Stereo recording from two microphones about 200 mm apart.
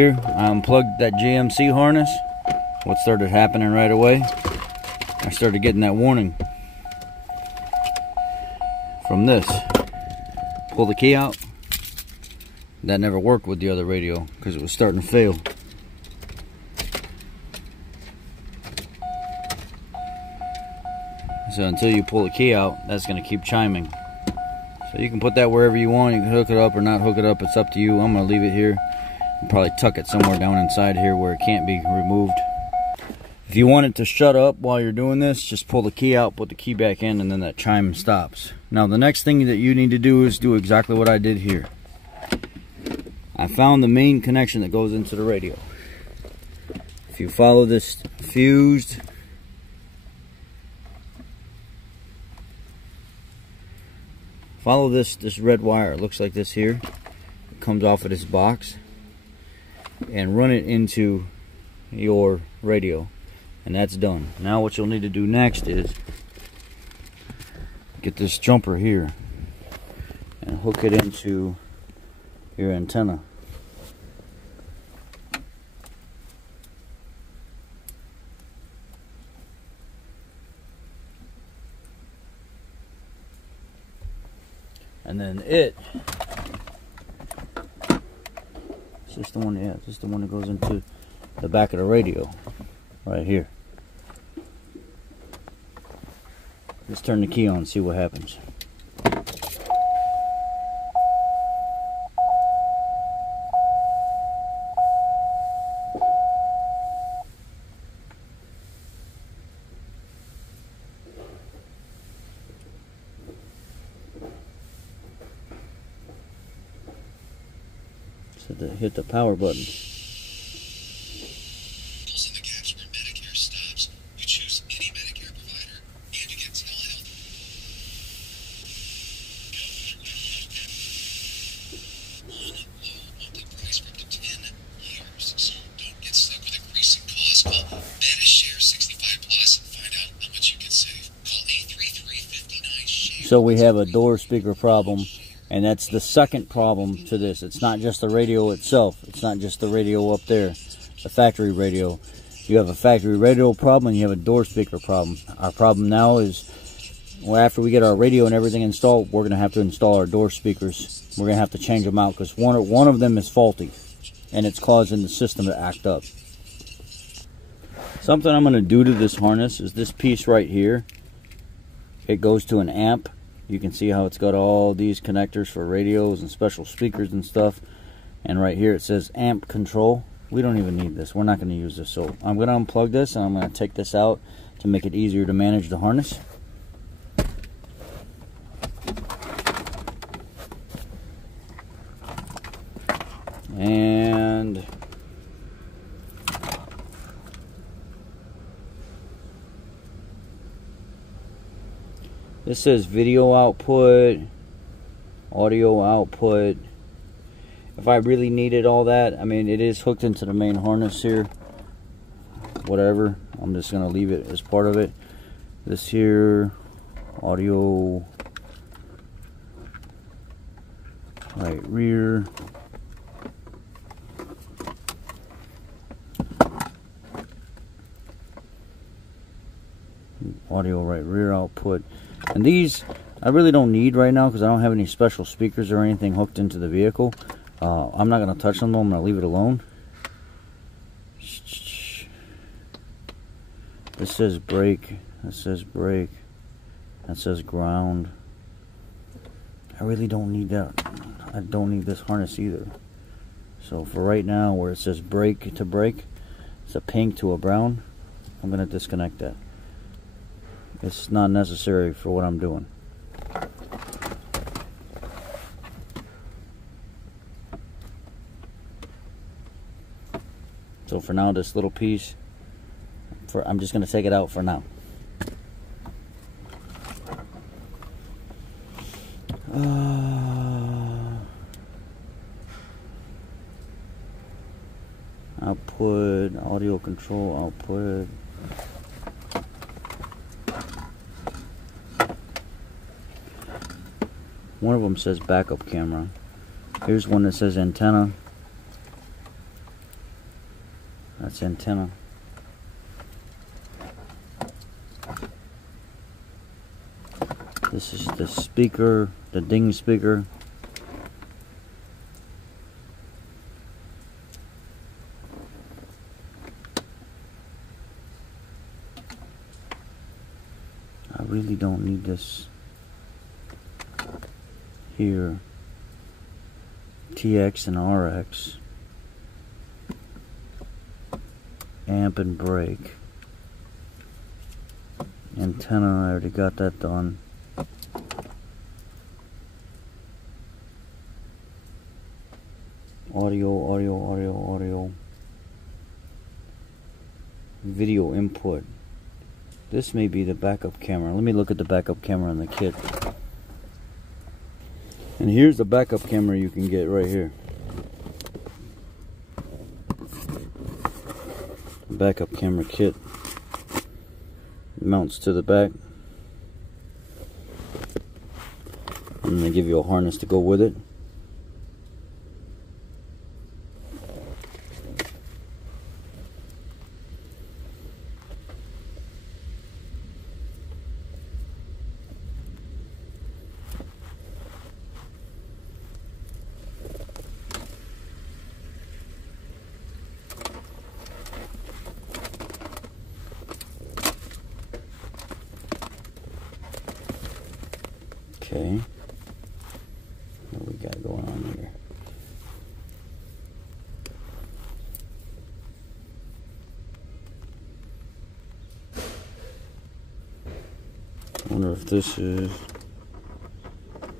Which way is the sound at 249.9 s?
40° left (ahead or behind).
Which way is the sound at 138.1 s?
35° right (ahead or behind).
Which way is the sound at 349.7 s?
40° left (ahead or behind).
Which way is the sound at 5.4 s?
45° left (ahead or behind).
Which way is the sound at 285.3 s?
45° left (ahead or behind).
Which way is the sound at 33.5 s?
50° left (ahead or behind).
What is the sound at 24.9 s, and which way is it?
Speech, 45° left (ahead or behind).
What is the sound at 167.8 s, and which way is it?
Speech, 45° left (ahead or behind).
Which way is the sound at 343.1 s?
45° left (ahead or behind).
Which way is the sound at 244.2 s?
40° left (ahead or behind).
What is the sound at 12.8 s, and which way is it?
Speech, 55° left (ahead or behind).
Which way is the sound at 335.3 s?
55° left (ahead or behind).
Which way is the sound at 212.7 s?
35° left (ahead or behind).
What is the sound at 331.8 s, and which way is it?
Speech, 50° left (ahead or behind).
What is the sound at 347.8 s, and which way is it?
Speech, 45° left (ahead or behind).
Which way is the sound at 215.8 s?
40° left (ahead or behind).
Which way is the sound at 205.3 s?
40° left (ahead or behind).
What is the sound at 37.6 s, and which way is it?
Speech, 60° left (ahead or behind).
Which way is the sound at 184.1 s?
30° left (ahead or behind).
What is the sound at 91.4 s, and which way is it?
Speech, 40° left (ahead or behind).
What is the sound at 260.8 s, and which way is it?
Speech, 40° left (ahead or behind).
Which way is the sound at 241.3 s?
40° left (ahead or behind).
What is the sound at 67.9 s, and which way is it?
Speech, 50° left (ahead or behind).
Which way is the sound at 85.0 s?
40° left (ahead or behind).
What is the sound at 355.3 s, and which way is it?
Speech, 25° left (ahead or behind).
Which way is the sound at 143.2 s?
40° left (ahead or behind).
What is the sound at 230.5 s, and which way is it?
Speech, 45° left (ahead or behind).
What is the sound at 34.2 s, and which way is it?
Speech, 30° left (ahead or behind).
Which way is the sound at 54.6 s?
45° left (ahead or behind).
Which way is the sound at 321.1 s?
55° left (ahead or behind).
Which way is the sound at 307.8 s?
45° left (ahead or behind).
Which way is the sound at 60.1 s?
55° left (ahead or behind).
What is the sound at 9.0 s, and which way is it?
Speech, 45° left (ahead or behind).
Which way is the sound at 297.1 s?
50° left (ahead or behind).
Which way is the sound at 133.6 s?
30° right (ahead or behind).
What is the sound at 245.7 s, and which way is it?
Speech, 50° left (ahead or behind).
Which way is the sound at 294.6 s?
45° left (ahead or behind).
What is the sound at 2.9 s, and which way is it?
Speech, 45° left (ahead or behind).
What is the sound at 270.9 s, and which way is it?
Speech, 45° left (ahead or behind).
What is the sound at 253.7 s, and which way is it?
Speech, 45° left (ahead or behind).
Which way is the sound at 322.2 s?
45° left (ahead or behind).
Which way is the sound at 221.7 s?
45° left (ahead or behind).